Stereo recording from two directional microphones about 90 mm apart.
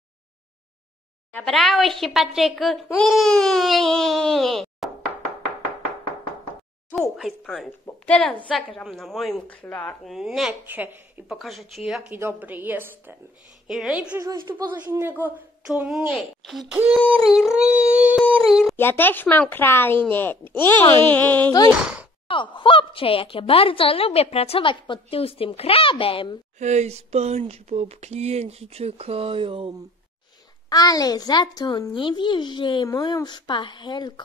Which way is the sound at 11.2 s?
Centre (ahead or behind).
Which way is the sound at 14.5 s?
25° right (ahead or behind).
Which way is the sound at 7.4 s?
5° left (ahead or behind).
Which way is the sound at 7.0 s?
5° right (ahead or behind).